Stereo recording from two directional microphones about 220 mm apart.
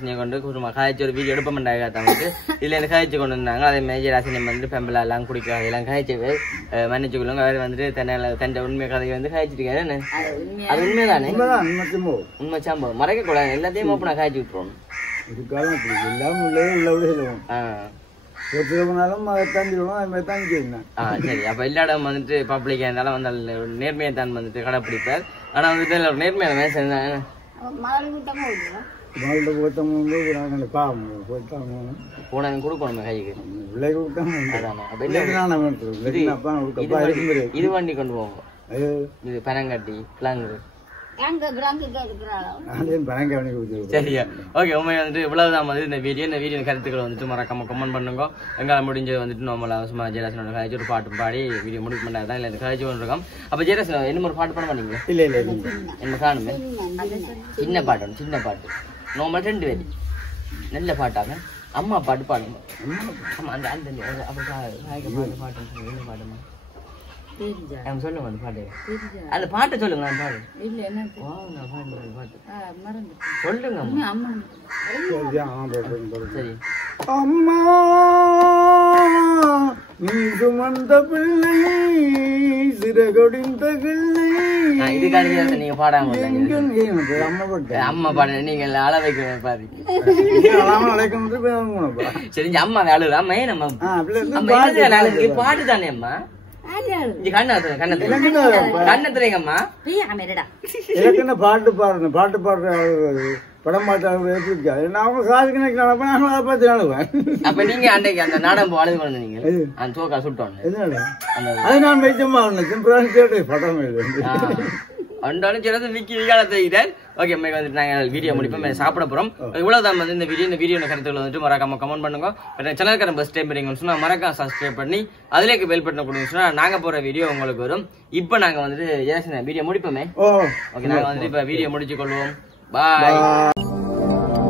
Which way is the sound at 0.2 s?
Centre (ahead or behind).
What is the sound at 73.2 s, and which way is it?
Speech, centre (ahead or behind).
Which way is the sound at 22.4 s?
Centre (ahead or behind).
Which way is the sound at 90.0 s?
Centre (ahead or behind).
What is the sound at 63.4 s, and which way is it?
A man's voice, centre (ahead or behind).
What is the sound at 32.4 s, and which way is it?
Speech, centre (ahead or behind).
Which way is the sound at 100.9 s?
Centre (ahead or behind).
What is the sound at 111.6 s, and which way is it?
A man's voice, centre (ahead or behind).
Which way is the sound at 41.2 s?
15° right (ahead or behind).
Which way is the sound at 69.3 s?
5° left (ahead or behind).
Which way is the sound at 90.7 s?
15° right (ahead or behind).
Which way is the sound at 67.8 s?
5° left (ahead or behind).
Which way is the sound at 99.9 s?
15° left (ahead or behind).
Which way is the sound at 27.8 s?
15° right (ahead or behind).